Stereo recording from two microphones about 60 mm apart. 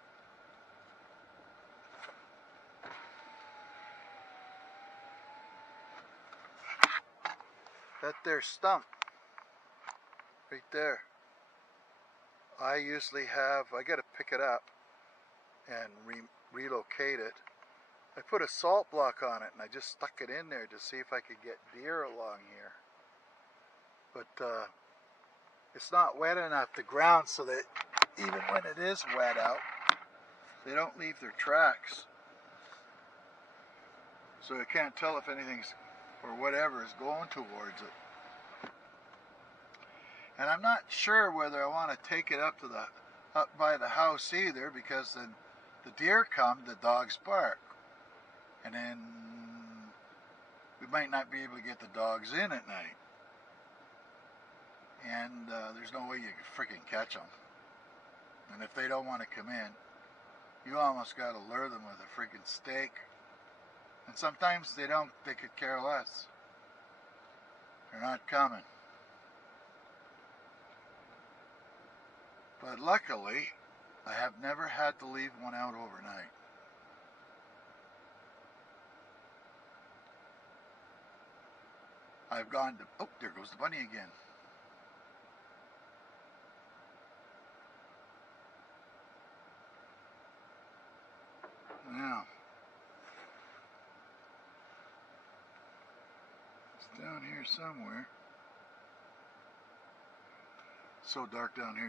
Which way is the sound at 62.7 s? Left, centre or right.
Left.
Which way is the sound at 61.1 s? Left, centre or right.
Left.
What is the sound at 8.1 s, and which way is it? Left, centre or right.
Speech, left.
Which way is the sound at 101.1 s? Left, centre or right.
Left.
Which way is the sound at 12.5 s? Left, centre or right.
Left.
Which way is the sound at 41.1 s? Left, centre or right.
Left.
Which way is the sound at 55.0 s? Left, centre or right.
Left.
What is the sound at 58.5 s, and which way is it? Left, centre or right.
A man's voice, left.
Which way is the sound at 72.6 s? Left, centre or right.
Left.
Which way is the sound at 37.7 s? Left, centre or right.
Left.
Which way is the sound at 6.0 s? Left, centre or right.
Left.